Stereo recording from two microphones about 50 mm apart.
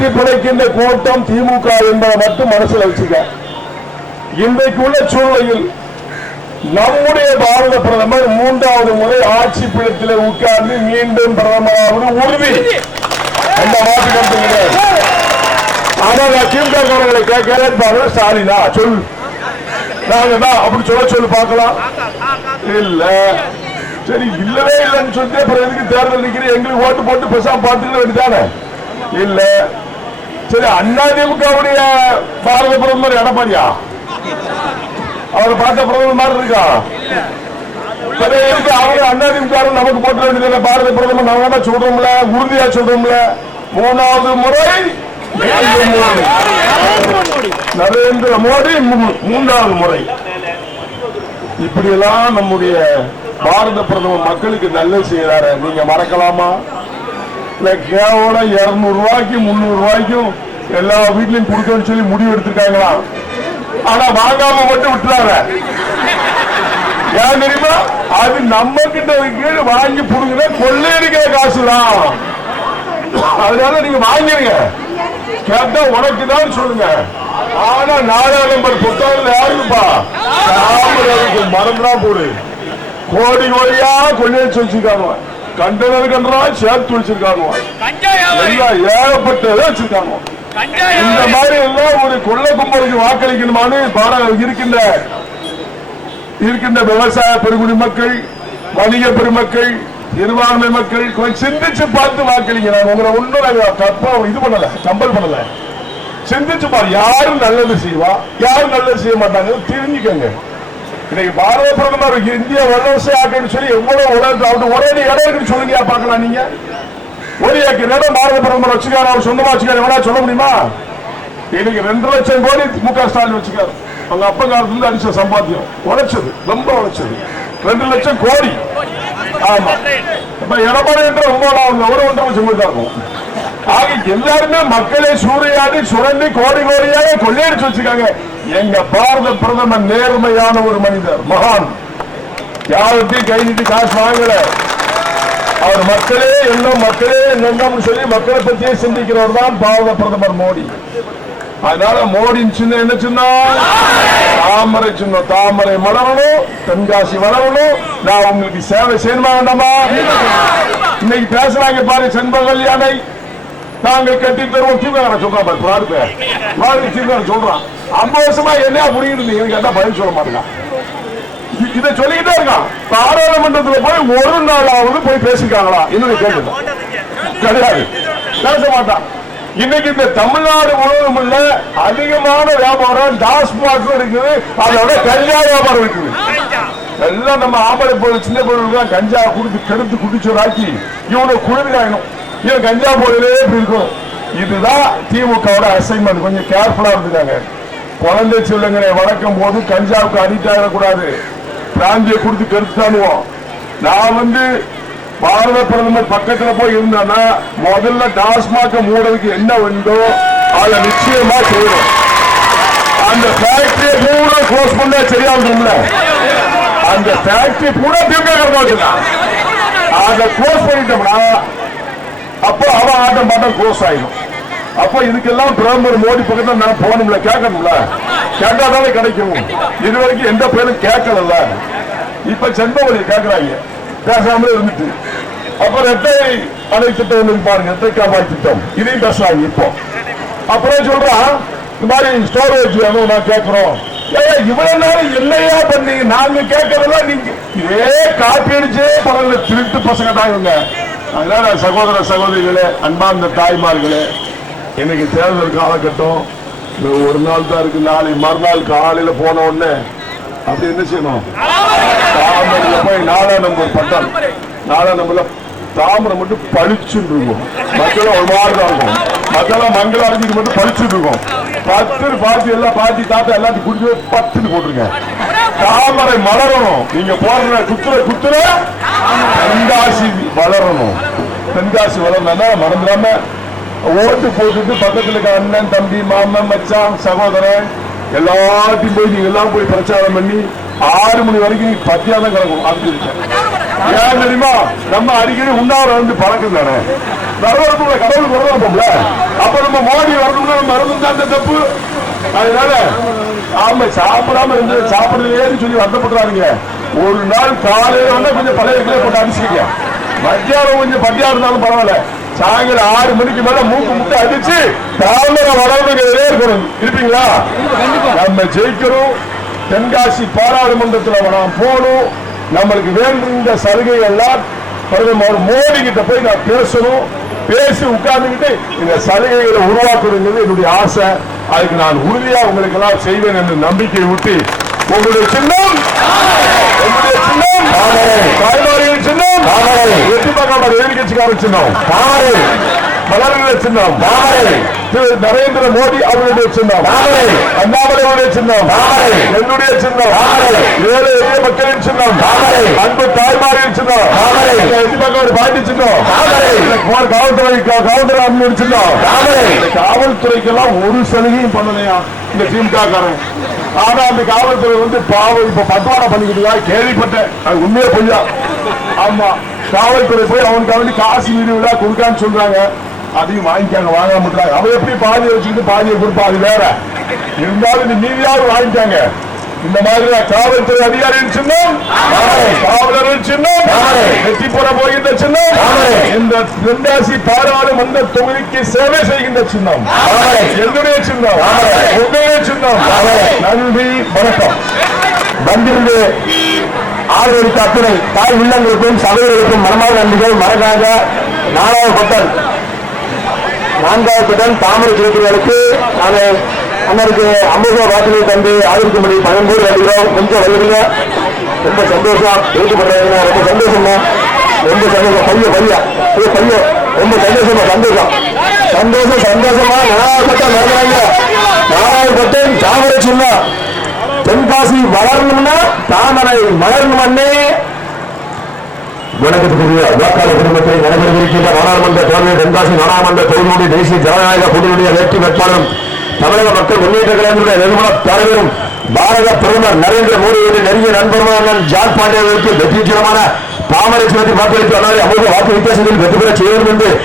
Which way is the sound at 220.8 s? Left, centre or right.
Left.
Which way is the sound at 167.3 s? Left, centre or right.
Left.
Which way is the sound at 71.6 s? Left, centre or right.
Left.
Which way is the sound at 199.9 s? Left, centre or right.
Left.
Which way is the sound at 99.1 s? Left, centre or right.
Left.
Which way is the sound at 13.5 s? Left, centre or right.
Left.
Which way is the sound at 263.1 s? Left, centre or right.
Left.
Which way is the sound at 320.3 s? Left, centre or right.
Left.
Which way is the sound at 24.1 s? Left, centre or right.
Left.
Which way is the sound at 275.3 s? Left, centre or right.
Left.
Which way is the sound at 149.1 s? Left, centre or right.
Left.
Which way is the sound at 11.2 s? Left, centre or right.
Left.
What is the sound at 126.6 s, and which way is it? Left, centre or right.
A man's voice, left.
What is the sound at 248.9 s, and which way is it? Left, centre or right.
A man's voice, left.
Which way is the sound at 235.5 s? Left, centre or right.
Left.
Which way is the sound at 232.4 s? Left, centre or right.
Left.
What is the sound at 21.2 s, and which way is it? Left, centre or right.
A man's voice, left.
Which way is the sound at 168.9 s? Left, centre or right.
Left.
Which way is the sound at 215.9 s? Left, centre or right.
Left.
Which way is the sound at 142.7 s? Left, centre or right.
Left.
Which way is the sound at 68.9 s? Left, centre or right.
Left.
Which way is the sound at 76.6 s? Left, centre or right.
Left.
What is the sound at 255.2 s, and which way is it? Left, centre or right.
A man's voice, left.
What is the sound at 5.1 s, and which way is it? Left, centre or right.
A man's voice, left.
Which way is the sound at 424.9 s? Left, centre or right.
Left.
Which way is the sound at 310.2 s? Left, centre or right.
Left.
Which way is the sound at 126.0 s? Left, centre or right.
Left.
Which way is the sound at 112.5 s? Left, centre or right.
Left.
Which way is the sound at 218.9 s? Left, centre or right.
Centre.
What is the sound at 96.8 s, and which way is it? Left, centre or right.
A man's voice, left.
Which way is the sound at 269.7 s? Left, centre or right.
Left.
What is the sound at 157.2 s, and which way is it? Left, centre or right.
A man's voice, left.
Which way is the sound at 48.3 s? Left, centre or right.
Left.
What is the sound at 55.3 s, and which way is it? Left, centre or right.
A man's voice, left.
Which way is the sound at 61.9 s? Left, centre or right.
Left.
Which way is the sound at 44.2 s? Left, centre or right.
Left.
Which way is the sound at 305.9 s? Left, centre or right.
Left.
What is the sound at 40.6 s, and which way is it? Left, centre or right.
A man's voice, left.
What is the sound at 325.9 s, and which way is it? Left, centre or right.
A man's voice, left.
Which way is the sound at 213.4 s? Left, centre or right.
Left.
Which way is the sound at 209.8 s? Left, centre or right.
Left.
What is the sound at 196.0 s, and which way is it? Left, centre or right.
A man's voice, left.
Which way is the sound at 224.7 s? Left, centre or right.
Left.